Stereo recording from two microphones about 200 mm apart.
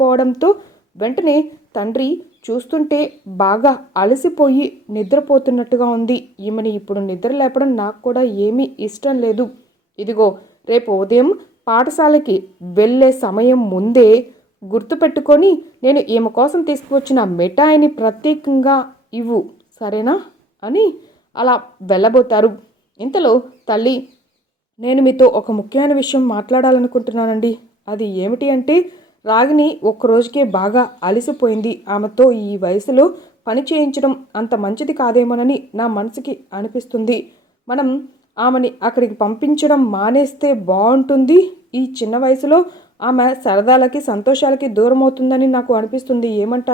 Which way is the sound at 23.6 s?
20° left (ahead or behind).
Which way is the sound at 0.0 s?
20° left (ahead or behind).